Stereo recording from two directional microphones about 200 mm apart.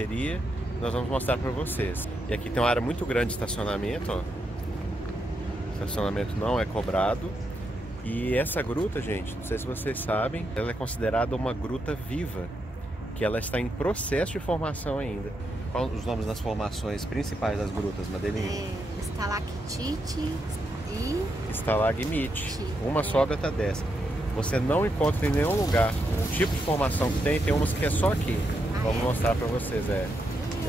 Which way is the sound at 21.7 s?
10° left (ahead or behind).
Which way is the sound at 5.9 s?
5° left (ahead or behind).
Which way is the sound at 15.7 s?
Centre (ahead or behind).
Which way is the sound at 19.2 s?
15° right (ahead or behind).